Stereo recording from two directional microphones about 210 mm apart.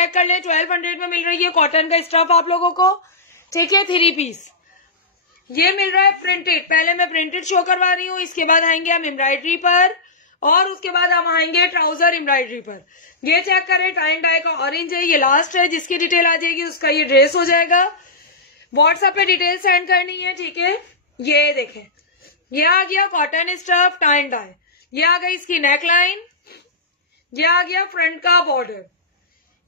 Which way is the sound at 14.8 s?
40° left (ahead or behind).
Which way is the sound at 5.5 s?
50° left (ahead or behind).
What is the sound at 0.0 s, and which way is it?
A man's voice, 35° left (ahead or behind).